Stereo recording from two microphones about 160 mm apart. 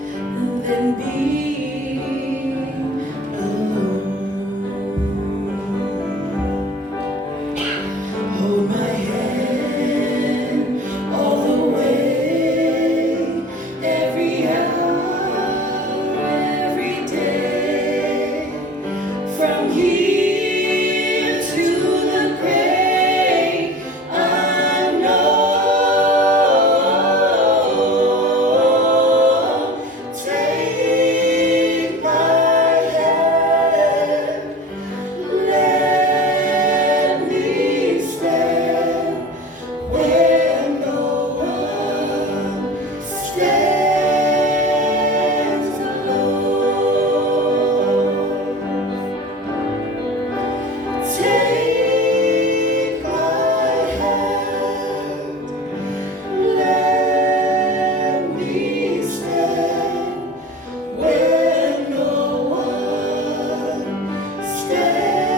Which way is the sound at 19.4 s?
55° right (ahead or behind).